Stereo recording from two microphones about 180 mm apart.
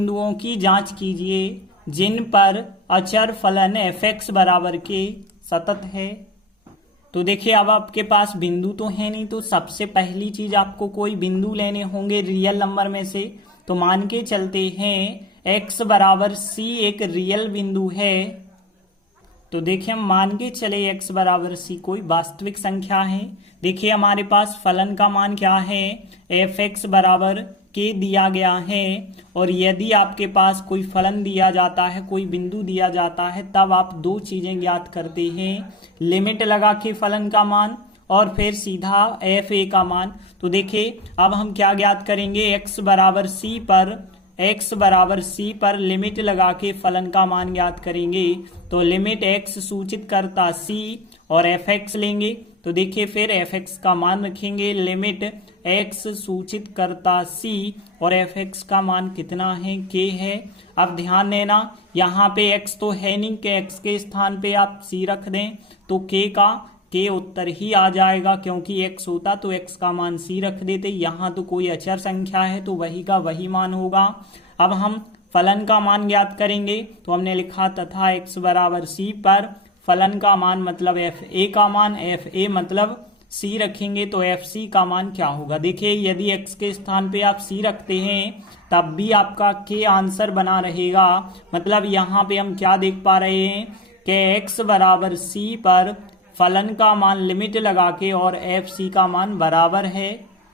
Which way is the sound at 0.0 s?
30° left (ahead or behind).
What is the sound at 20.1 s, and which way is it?
Speech, 25° left (ahead or behind).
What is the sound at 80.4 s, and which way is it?
Speech, 25° left (ahead or behind).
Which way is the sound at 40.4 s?
35° left (ahead or behind).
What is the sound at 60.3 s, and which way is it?
Speech, 30° left (ahead or behind).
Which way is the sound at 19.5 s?
30° left (ahead or behind).